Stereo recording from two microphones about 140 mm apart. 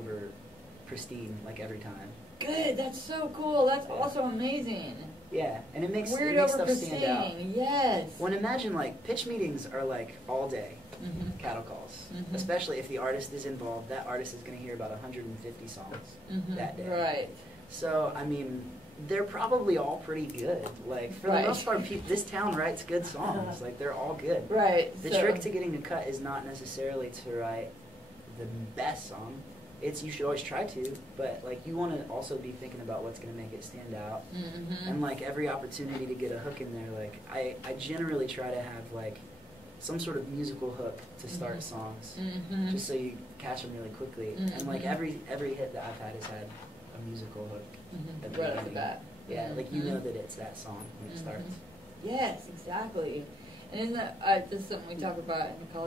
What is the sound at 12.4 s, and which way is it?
Speech, 5° right (ahead or behind).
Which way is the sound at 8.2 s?
Centre (ahead or behind).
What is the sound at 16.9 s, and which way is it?
A woman's voice, 35° right (ahead or behind).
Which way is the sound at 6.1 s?
30° right (ahead or behind).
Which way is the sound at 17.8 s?
10° right (ahead or behind).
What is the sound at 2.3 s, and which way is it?
A woman's voice, 30° right (ahead or behind).